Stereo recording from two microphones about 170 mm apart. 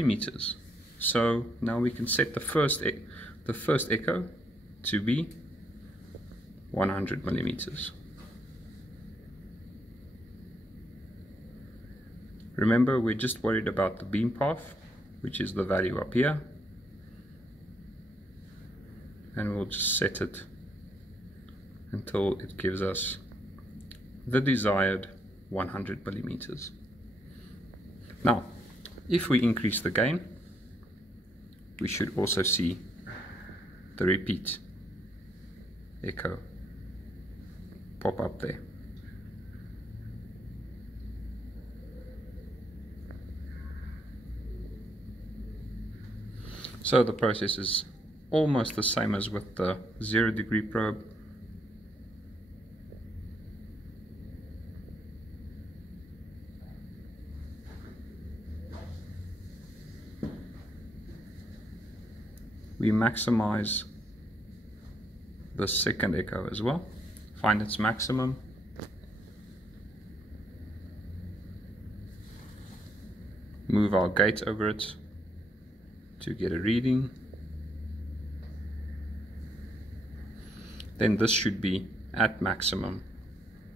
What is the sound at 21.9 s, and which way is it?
A man's voice, 10° left (ahead or behind).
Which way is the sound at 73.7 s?
Centre (ahead or behind).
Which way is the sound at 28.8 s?
5° left (ahead or behind).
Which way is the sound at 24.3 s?
10° left (ahead or behind).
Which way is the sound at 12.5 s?
10° left (ahead or behind).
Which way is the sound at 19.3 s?
10° left (ahead or behind).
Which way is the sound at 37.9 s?
10° left (ahead or behind).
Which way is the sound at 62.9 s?
10° left (ahead or behind).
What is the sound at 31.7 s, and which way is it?
A man's voice, 15° left (ahead or behind).